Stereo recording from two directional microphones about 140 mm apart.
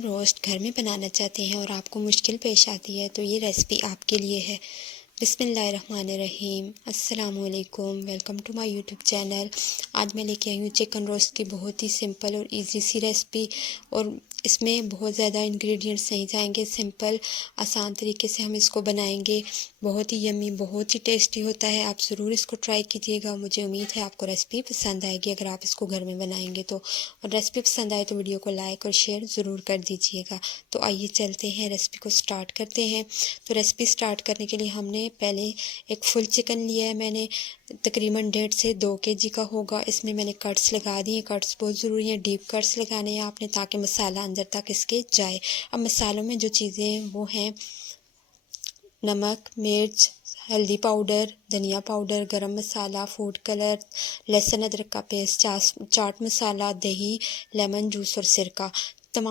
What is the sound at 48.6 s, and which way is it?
Speech, 30° left (ahead or behind).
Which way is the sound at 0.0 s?
45° left (ahead or behind).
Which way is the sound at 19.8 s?
50° left (ahead or behind).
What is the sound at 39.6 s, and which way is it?
Speech, 40° left (ahead or behind).